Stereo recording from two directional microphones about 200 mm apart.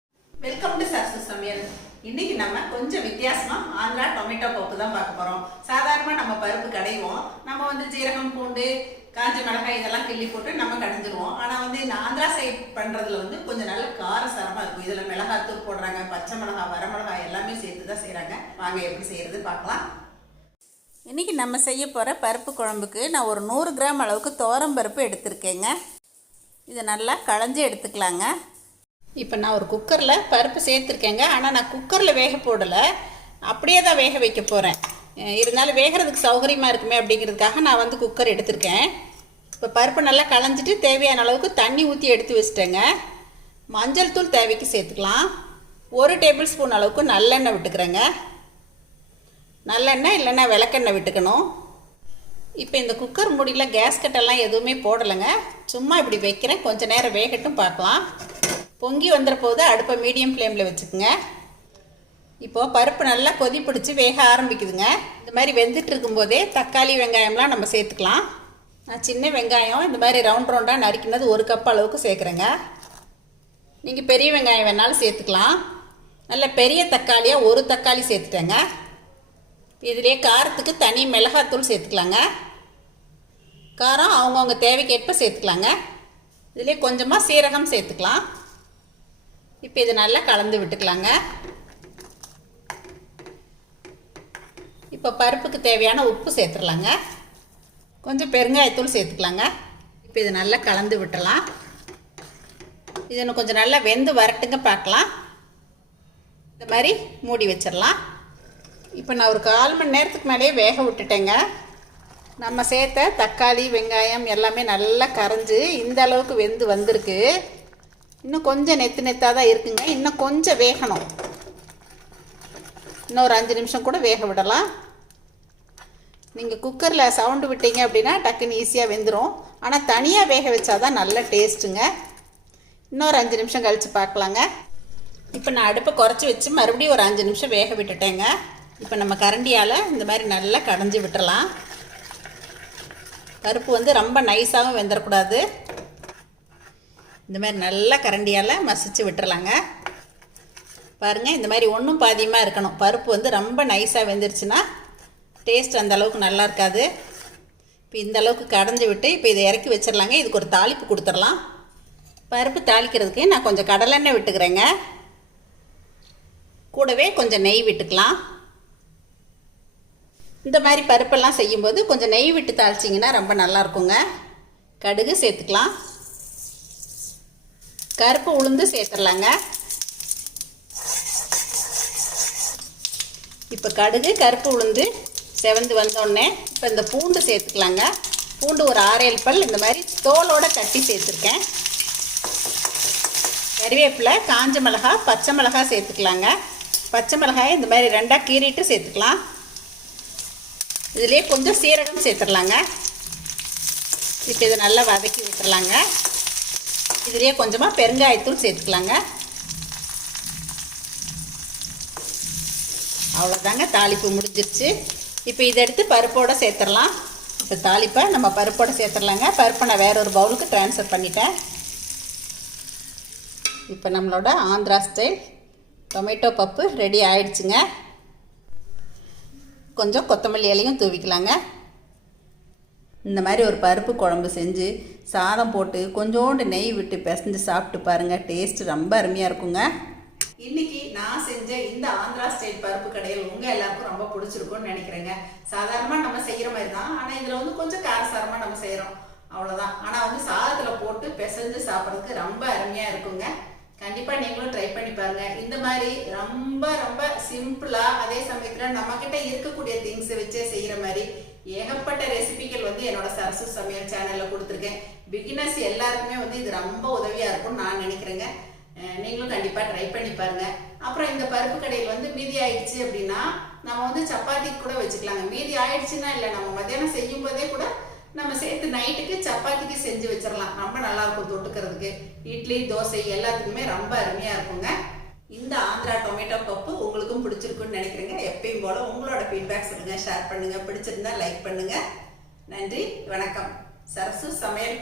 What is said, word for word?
Welcome to Sarasu சமையல். இன்னைக்கு நம்ம கொஞ்சம் வித்தியாசமா ஆந்திரா டொமேட்டோ பருப்பு தான் பார்க்க போறோம். சாதாரணமா நம்ம பருப்பு கடைவோம், நம்ம வந்து ஜீரகம், பூண்டு, காஞ்ச மிளகாய் இதெல்லாம் கிள்ளி போட்டு நம்ம கடைஞ்சிருவோம். ஆனா வந்து இந்த ஆந்திரா சைட் பண்றதுல வந்து கொஞ்சம் நல்ல காரசாரமா இருக்கும். இதுல மிளகாத்தூள் போடுறாங்க, பச்சை மிளகாய், வரமிளகாய் எல்லாமே சேர்த்து தான் செய்யறாங்க. வாங்க எப்படி செய்யறது பார்க்கலாம். இன்னைக்கு நம்ம செய்ய போற பருப்பு குழம்புக்கு நான் ஒரு நூறு கிராம் அளவுக்கு துவரம் பருப்பு எடுத்திருக்கேங்க. இதை நல்லா களைஞ்சி எடுத்துக்கலாங்க. இப்போ நான் ஒரு குக்கரில் பருப்பு சேர்த்துருக்கேங்க. ஆனால் நான் குக்கரில் வேக போடலை, அப்படியே தான் வேக வைக்க போகிறேன். இருந்தாலும் வேகிறதுக்கு சௌகரியமாக இருக்குமே அப்படிங்கிறதுக்காக நான் வந்து குக்கர் எடுத்திருக்கேன். இப்போ பருப்பு நல்லா களைஞ்சிட்டு தேவையான அளவுக்கு தண்ணி ஊற்றி எடுத்து வச்சிட்டேங்க. மஞ்சள் தூள் தேவைக்கு சேர்த்துக்கலாம். ஒரு டேபிள் ஸ்பூன் அளவுக்கு நல்லெண்ணெய் விட்டுக்கிறேங்க. நல்லெண்ணெய் இல்லைன்னா விளக்கெண்ணெய் விட்டுக்கணும். இப்போ இந்த குக்கர் மூடியில் கேஸ் கட்டெல்லாம் எதுவுமே போடலைங்க, சும்மா இப்படி வைக்கிறேன். கொஞ்சம் நேரம் வேகட்டும் பார்க்கலாம். பொங்கி வந்துற போது அடுப்பை மீடியம் ஃப்ளேமில் வச்சுக்கோங்க. இப்போது பருப்பு நல்லா கொதி பிடிச்சி வேக ஆரம்பிக்குதுங்க. இந்த மாதிரி வெந்துட்டு இருக்கும்போதே தக்காளி, வெங்காயம்லாம் நம்ம சேர்த்துக்கலாம். நான் சின்ன வெங்காயம் இந்த மாதிரி ரவுண்ட் ரவுண்டாக நறுக்கினது ஒரு கப் அளவுக்கு சேர்க்குறேங்க. நீங்கள் பெரிய வெங்காயம் வேணாலும் சேர்த்துக்கலாம். நல்ல பெரிய தக்காளியாக ஒரு தக்காளி சேர்த்துட்டேங்க. இதிலே காரத்துக்கு தனி மிளகாத்தூள் சேர்த்துக்கலாங்க. காரம் அவங்கவுங்க தேவைக்கேற்ப சேர்த்துக்கலாங்க. இதிலே கொஞ்சமாக சீரகம் சேர்த்துக்கலாம். இப்போ இது நல்லா கலந்து விட்டுக்கலாங்க. இப்போ பருப்புக்கு தேவையான உப்பு சேர்த்துடலாங்க. கொஞ்சம் பெருங்காயத்தூள் சேர்த்துக்கலாங்க. இப்போ இது நல்லா கலந்து விட்டலாம். இது இன்னும் கொஞ்சம் நல்லா வெந்து வரட்டுங்க பார்க்கலாம். இந்த மாதிரி மூடி வச்சிடலாம். இப்போ நான் ஒரு கால் மணி நேரத்துக்கு மேலேயே வேக விட்டுட்டேங்க. நம்ம சேர்த்த தக்காளி, வெங்காயம் எல்லாமே நல்லா கரைஞ்சி இந்த அளவுக்கு வெந்து வந்திருக்கு. இன்னும் கொஞ்சம் நெத்து நெத்தாக தான் இருக்குங்க. இன்னும் கொஞ்சம் வேகணும். இன்னும் ஒரு அஞ்சு நிமிஷம் கூட வேக விடலாம். நீங்கள் குக்கரில் சவுண்டு விட்டீங்க அப்படின்னா டக்குன்னு ஈஸியாக வெந்துடும். ஆனால் தனியாக வேக வச்சா தான் நல்ல டேஸ்ட்டுங்க. இன்னொரு அஞ்சு நிமிஷம் கழித்து பார்க்கலாங்க. இப்போ நான் அடுப்பை குறைச்சி வச்சு மறுபடியும் ஒரு அஞ்சு நிமிஷம் வேக விட்டுட்டேங்க. இப்போ நம்ம கரண்டியால் இந்த மாதிரி நல்லா கடைஞ்சி விட்டுறலாம். பருப்பு வந்து ரொம்ப நைஸாகவும் வெந்துடக்கூடாது. இந்த மாதிரி நல்லா கரண்டியால் மசிச்சு விட்டுறலாங்க. பாருங்கள், இந்த மாதிரி ஒன்றும் பாதியமாக இருக்கணும். பருப்பு வந்து ரொம்ப நைஸாக வெந்துருச்சுன்னா டேஸ்ட் அந்த அளவுக்கு நல்லா இருக்காது. இப்போ இந்த அளவுக்கு கடைஞ்சி விட்டு இப்போ இதை இறக்கி வச்சிடலாங்க. இதுக்கு ஒரு தாளிப்பு கொடுத்துடலாம். பருப்பு தாளிக்கிறதுக்கு நான் கொஞ்சம் கடலெண்ணெய் விட்டுக்கிறேங்க. கூடவே கொஞ்சம் நெய் விட்டுக்கலாம். இந்த மாதிரி பருப்பெல்லாம் செய்யும்போது கொஞ்சம் நெய் விட்டு தாளிச்சிங்கன்னா ரொம்ப நல்லா இருக்குங்க. கடுகு சேர்த்துக்கலாம். கருப்பு உளுந்து சேர்த்துடலாங்க. இப்போ கடுகு, கருப்பு உளுந்து செவந்து வந்தோடனே இப்போ இந்த பூண்டு சேர்த்துக்கலாங்க. பூண்டு ஒரு ஆறேழு பல் இந்த மாதிரி தோலோடு கட்டி சேர்த்துருக்கேன். கறிவேப்பிலை, காஞ்ச மிளகாய், பச்சை மிளகாய் சேர்த்துக்கலாங்க. பச்சை மிளகாயை இந்த மாதிரி ரெண்டாக கீறிட்டு சேர்த்துக்கலாம். இதிலே கொஞ்சம் சீரகம் சேர்த்துடலாங்க. இப்போ இதை நல்லா வதக்கி விட்டுறலாங்க. இதிலே கொஞ்சமாக பெருங்காயத்தூள் சேர்த்துக்கலாங்க. அவ்வளோதாங்க, தாளிப்பு முடிஞ்சிருச்சு. இப்போ இதை எடுத்து பருப்போடு சேர்த்துடலாம். இப்போ தாளிப்பை நம்ம பருப்போடு சேர்த்துடலாங்க. பருப்பை நான் வேற ஒரு பவுலுக்கு ட்ரான்ஸ்ஃபர் பண்ணிட்டேன். இப்போ நம்மளோட ஆந்திரா ஸ்டைல் டொமேட்டோ பப்பு ரெடி ஆயிடுச்சுங்க. கொஞ்சம் கொத்தமல்லி இலையும் தூவிக்கலாங்க. இந்த மாதிரி ஒரு பருப்பு குழம்பு செஞ்சு சாதம் போட்டு கொஞ்சோண்டு நெய் விட்டு பிசைஞ்சு சாப்பிட்டு பாருங்கள். டேஸ்ட் ரொம்ப அருமையாக இருக்குங்க. இன்னைக்கு நான் செஞ்ச இந்த ஆந்திரா ஸ்டைல் பருப்பு கடையில் உங்கள் எல்லாருக்கும் ரொம்ப பிடிச்சிருக்கும்னு நினைக்கிறேங்க. சாதாரணமாக நம்ம செய்கிற மாதிரி தான், ஆனால் இதில் வந்து கொஞ்சம் காரசாரமாக நம்ம செய்கிறோம், அவ்வளோதான். ஆனால் வந்து சாதத்தில் போட்டு பிசைஞ்சு சாப்பிட்றதுக்கு ரொம்ப அருமையாக இருக்குங்க. கண்டிப்பாக நீங்களும் ட்ரை பண்ணி பாருங்கள். இந்த மாதிரி ரொம்ப ரொம்ப சிம்பிளாக அதே சமயத்தில் நம்மக்கிட்ட இருக்கக்கூடிய திங்ஸை வச்சே செய்கிற மாதிரி ஏகப்பட்ட ரெசிபிகள் வந்து என்னோட சரசு சமையல் சேனலில் கொடுத்துருக்கேன். பிகினர்ஸ் எல்லாருக்குமே வந்து இது ரொம்ப உதவியாக இருக்கும்னு நான் நினைக்கிறேங்க. நீங்களும் கண்டிப்பாக ட்ரை பண்ணி பாருங்கள். அப்புறம் இந்த பருப்பு கடையில் வந்து மீதி ஆயிடுச்சு அப்படின்னா நம்ம வந்து சப்பாத்திக்கு கூட வச்சுக்கலாங்க. மீதி ஆயிடுச்சுன்னா இல்லை, நம்ம மத்தியானம் செய்யும் போதே கூட நம்ம சேர்த்து நைட்டுக்கு சப்பாத்திக்கு செஞ்சு வச்சிடலாம். ரொம்ப நல்லா இருக்கும் தொட்டுக்கிறதுக்கு. இட்லி, தோசை எல்லாத்துக்குமே ரொம்ப அருமையாக இருக்குங்க. இந்த ஆந்திரா டொமேட்டோ பப்பு உங்களுக்கும் பிடிச்சிருக்குன்னு நினைக்கிறேங்க. எப்பயும் போல உங்களோட ஃபீட்பேக் சொல்லுங்கள், ஷேர் பண்ணுங்கள். பிடிச்சிருந்தா லைக் பண்ணுங்கள். நன்றி, வணக்கம். சரசு சமையல்.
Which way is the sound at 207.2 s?
30° right (ahead or behind).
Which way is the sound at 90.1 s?
40° right (ahead or behind).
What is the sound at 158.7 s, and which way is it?
A woman's voice, 35° right (ahead or behind).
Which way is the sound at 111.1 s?
25° right (ahead or behind).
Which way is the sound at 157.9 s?
35° right (ahead or behind).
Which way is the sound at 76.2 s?
35° right (ahead or behind).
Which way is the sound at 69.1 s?
35° right (ahead or behind).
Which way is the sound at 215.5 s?
35° right (ahead or behind).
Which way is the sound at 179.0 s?
30° right (ahead or behind).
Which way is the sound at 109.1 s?
25° right (ahead or behind).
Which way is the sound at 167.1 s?
35° right (ahead or behind).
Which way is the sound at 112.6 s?
10° right (ahead or behind).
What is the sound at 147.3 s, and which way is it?
A woman's voice, 35° right (ahead or behind).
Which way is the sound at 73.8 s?
45° right (ahead or behind).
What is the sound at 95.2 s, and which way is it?
A woman's voice, 30° right (ahead or behind).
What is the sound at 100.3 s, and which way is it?
A woman's voice, 45° right (ahead or behind).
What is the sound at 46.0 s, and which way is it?
A woman's voice, 30° right (ahead or behind).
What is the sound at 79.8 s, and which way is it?
A woman's voice, 35° right (ahead or behind).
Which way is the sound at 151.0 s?
30° right (ahead or behind).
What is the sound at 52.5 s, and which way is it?
A woman's voice, 35° right (ahead or behind).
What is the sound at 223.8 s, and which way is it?
Frying, 30° right (ahead or behind).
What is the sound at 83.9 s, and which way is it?
A woman's voice, 30° right (ahead or behind).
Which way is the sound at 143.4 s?
30° right (ahead or behind).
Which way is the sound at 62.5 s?
25° right (ahead or behind).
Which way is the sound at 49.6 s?
35° right (ahead or behind).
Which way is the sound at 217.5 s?
30° right (ahead or behind).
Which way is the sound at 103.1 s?
35° right (ahead or behind).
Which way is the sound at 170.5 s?
35° right (ahead or behind).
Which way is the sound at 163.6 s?
30° right (ahead or behind).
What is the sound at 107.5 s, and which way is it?
A woman's voice, 30° right (ahead or behind).